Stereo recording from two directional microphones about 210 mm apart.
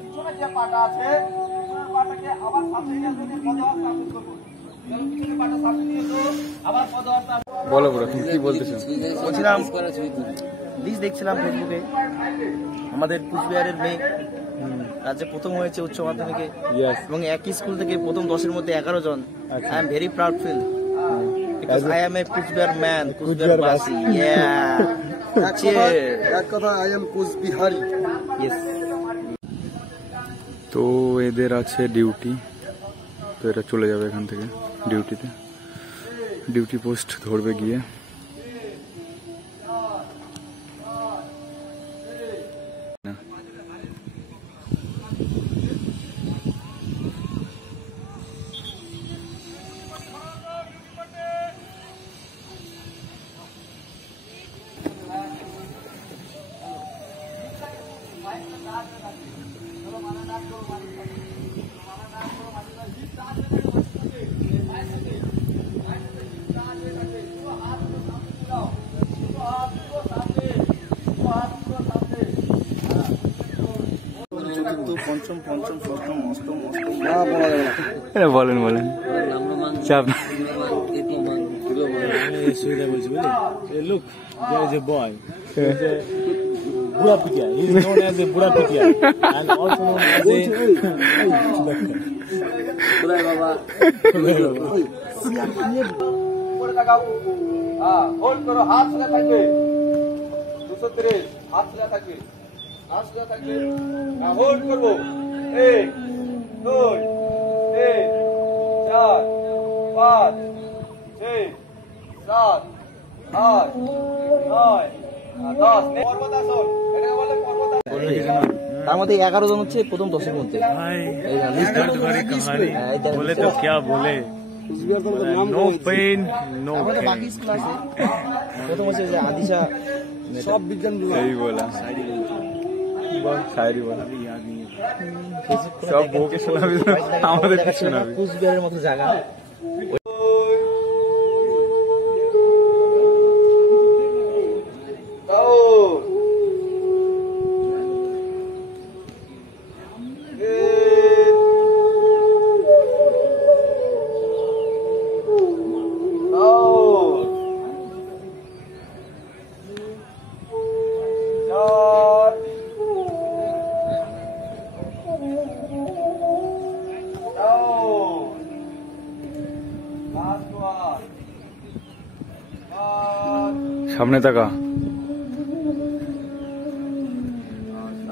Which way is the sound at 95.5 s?
55° left (ahead or behind).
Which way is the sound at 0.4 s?
25° left (ahead or behind).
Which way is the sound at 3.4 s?
40° left (ahead or behind).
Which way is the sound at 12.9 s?
10° right (ahead or behind).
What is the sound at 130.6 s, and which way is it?
Speech, 40° left (ahead or behind).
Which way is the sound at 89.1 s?
15° left (ahead or behind).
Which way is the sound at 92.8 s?
15° left (ahead or behind).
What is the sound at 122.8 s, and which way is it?
A woman's voice, 20° right (ahead or behind).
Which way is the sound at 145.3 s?
50° left (ahead or behind).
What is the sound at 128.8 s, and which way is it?
Speech, 35° right (ahead or behind).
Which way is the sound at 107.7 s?
45° left (ahead or behind).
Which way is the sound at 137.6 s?
40° right (ahead or behind).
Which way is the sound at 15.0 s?
Centre (ahead or behind).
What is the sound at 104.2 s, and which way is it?
A man's voice, 45° left (ahead or behind).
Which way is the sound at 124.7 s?
35° left (ahead or behind).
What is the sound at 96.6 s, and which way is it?
Speech, 20° left (ahead or behind).